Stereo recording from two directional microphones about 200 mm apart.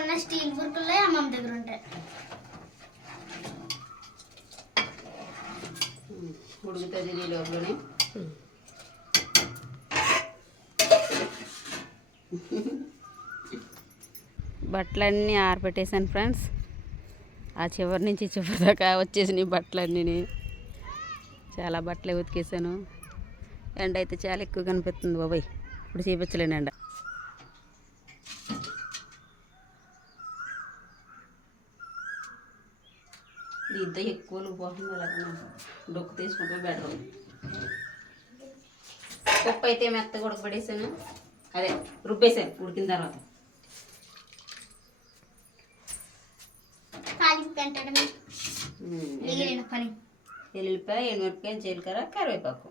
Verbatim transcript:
Steel బుర్కులే అమ్మమ్మ దగ్గర ఉంటాయి. ఉడుకుతుంది ఈ లోపలనే. బట్టలన్నీ ఆరబెట్టేసాను ఫ్రెండ్స్. ఆ చివరి నుంచి చివరి దాకా వచ్చేసినాయి బట్టలన్నీ. చాలా బట్టలే ఉతికేసాను. ఎండ అయితే చాలా ఎక్కువ కనిపిస్తుంది బాబాయ్, ఇప్పుడు చూపించలేను ఎండ. ఇంత ఎక్కువ పోతుంది అలాగే డొక్కు తీసుకుంటే బెటర్. పప్పు అయితే మెత్తగా ఉడకబడేసాను, అదే రుబ్బేసాను ఉడికిన తర్వాత. ఎల్లుల్లిపాయ, ఎండుమిరపకాయ, జీలకర్ర, కరివేపాకు.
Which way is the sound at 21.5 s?
10° right (ahead or behind).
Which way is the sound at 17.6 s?
10° right (ahead or behind).